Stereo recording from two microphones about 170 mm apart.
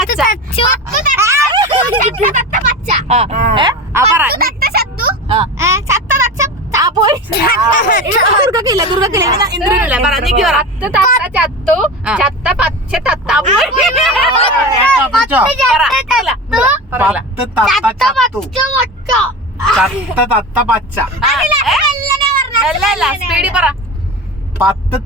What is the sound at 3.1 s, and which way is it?
Speech, 40° right (ahead or behind).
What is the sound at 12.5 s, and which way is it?
Vehicle, 5° right (ahead or behind).